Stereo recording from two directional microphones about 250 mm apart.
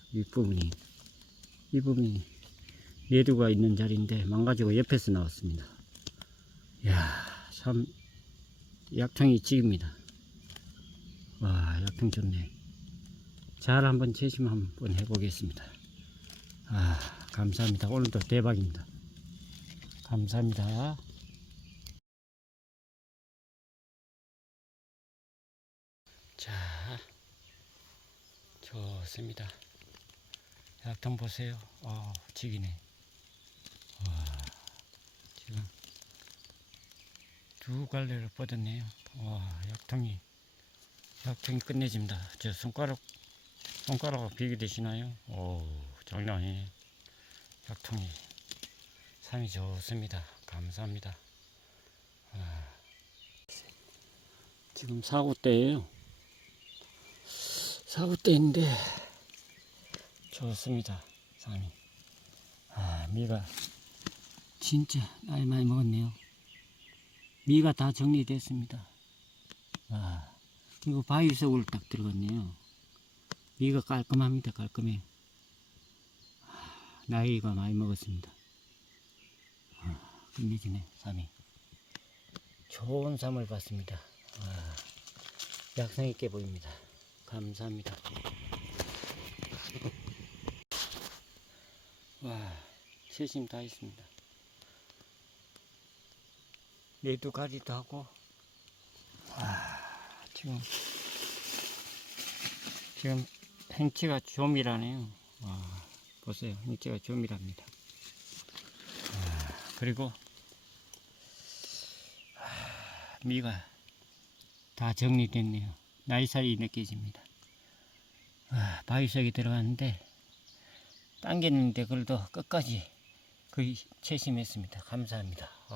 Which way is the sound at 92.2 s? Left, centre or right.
Centre.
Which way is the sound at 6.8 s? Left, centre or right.
Centre.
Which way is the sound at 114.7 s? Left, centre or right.
Centre.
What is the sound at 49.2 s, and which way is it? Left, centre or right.
Speech, centre.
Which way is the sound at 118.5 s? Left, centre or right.
Centre.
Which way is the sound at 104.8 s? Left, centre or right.
Centre.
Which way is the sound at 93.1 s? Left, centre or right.
Centre.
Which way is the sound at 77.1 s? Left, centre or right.
Centre.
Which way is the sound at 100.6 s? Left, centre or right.
Right.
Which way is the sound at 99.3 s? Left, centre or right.
Centre.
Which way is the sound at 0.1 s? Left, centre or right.
Centre.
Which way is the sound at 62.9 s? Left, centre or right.
Centre.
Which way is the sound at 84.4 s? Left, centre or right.
Centre.